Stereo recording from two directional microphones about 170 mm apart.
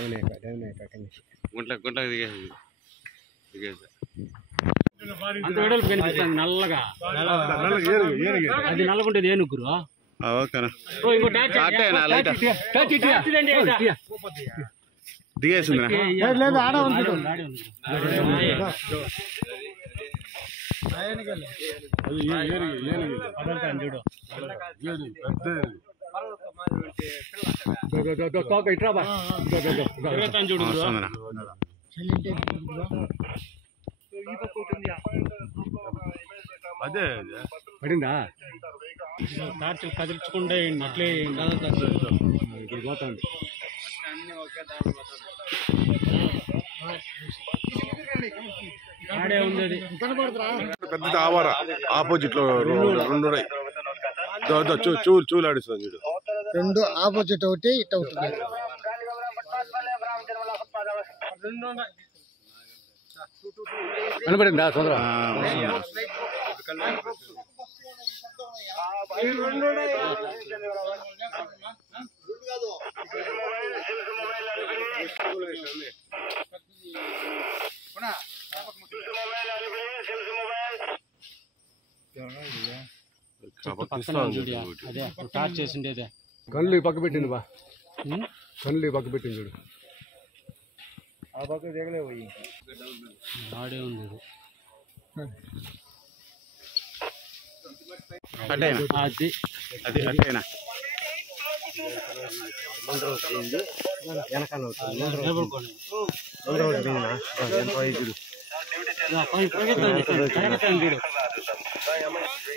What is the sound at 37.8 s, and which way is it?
A man's voice, 55° right (ahead or behind).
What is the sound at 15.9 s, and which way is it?
A man's voice, 50° right (ahead or behind).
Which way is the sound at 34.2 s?
50° right (ahead or behind).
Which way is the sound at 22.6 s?
45° right (ahead or behind).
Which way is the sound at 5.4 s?
35° right (ahead or behind).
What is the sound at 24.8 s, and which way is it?
Speech, 25° right (ahead or behind).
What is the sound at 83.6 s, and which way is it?
Speech, 25° right (ahead or behind).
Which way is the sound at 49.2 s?
55° right (ahead or behind).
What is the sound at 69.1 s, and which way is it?
Speech, 30° right (ahead or behind).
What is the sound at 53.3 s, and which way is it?
Radio, 25° right (ahead or behind).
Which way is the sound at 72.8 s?
10° right (ahead or behind).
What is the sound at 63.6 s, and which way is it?
A man's voice, 20° right (ahead or behind).